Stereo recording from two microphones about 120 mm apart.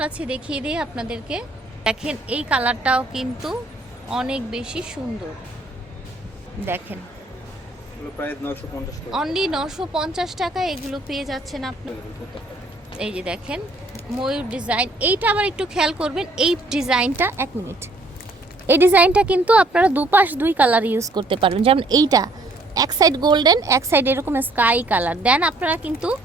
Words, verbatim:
কাছে দেখিয়ে দিই আপনাদেরকে। দেখেন এই কালারটাও কিন্তু অনেক বেশি সুন্দর। দেখেন অনলি নশো পঞ্চাশ টাকা এগুলো পেয়ে যাচ্ছেন আপনি। এই যে দেখেন ময়ূর ডিজাইন, এইটা আবার একটু খেয়াল করবেন এই ডিজাইনটা। এক মিনিট, এই ডিজাইনটা কিন্তু আপনারা দুপাশ দুই কালার ইউজ করতে পারবেন। যেমন এইটা এক সাইড গোল্ডেন, এক সাইড এরকম স্কাই কালার দেন আপনারা কিন্তু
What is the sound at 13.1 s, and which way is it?
A woman's voice, 10° right (ahead or behind).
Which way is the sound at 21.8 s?
30° right (ahead or behind).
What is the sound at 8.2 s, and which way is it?
Speech, 15° left (ahead or behind).